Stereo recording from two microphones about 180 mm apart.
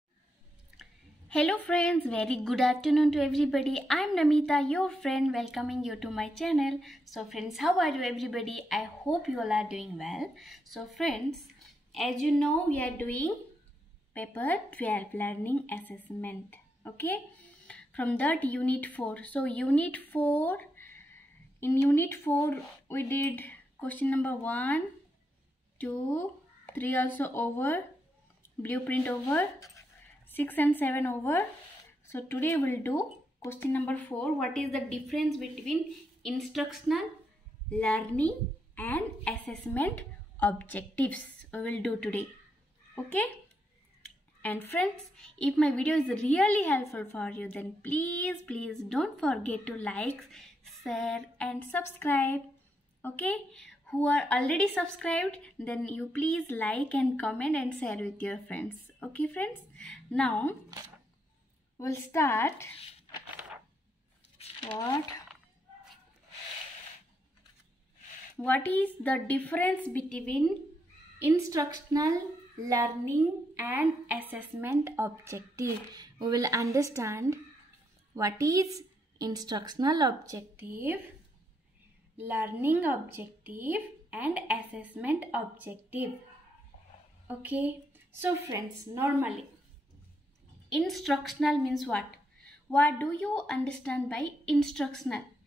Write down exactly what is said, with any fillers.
Hello friends, very good afternoon to everybody. I am Namita, your friend, welcoming you to my channel. So friends, how are you everybody? I hope you all are doing well. So friends, as you know, we are doing paper twelve learning assessment, okay, from that unit four. So unit four, in unit four we did question number one, two, three also over, blueprint over, six and seven over. So today we'll do question number four. What is the difference between instructional, learning and assessment objectives? We will do today, okay? And friends, if my video is really helpful for you, then please please don't forget to like, share and subscribe, okay? Who are already subscribed, then you please like and comment and share with your friends, okay friends? Now we'll start what what is the difference between instructional, learning and assessment objective. We will understand what is instructional objective, learning objective and assessment objective, okay? So friends, normally instructional means what? What do you understand by instructional?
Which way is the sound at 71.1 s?
10° right (ahead or behind).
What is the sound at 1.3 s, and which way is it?
Speech, 5° left (ahead or behind).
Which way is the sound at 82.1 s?
10° right (ahead or behind).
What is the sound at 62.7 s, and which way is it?
Speech, 35° left (ahead or behind).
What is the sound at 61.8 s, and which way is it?
Speech, 15° left (ahead or behind).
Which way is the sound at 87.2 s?
10° right (ahead or behind).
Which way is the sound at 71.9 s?
20° right (ahead or behind).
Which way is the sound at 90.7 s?
Centre (ahead or behind).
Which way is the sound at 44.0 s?
10° left (ahead or behind).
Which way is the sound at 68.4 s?
10° left (ahead or behind).